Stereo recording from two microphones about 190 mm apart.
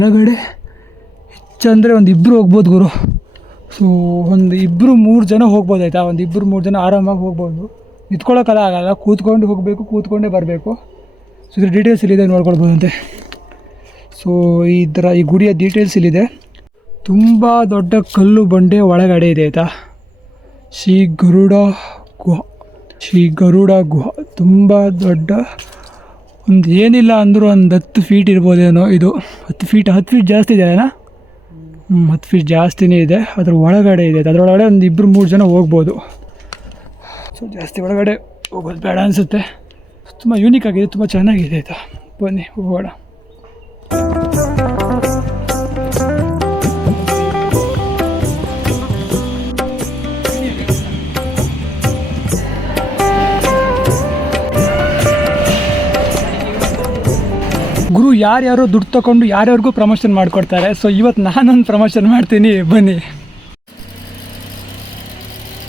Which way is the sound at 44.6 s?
Centre (ahead or behind).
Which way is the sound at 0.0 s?
20° left (ahead or behind).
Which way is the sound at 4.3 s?
15° right (ahead or behind).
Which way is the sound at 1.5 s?
10° left (ahead or behind).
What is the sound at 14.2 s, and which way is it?
A man's voice, centre (ahead or behind).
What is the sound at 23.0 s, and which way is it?
A man's voice, 5° right (ahead or behind).